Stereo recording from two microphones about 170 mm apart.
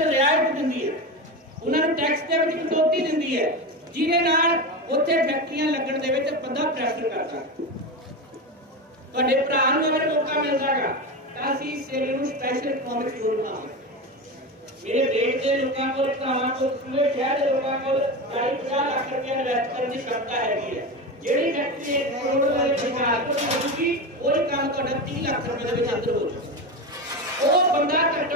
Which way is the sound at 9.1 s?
70° right (ahead or behind).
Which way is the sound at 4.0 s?
70° right (ahead or behind).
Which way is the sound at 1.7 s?
65° right (ahead or behind).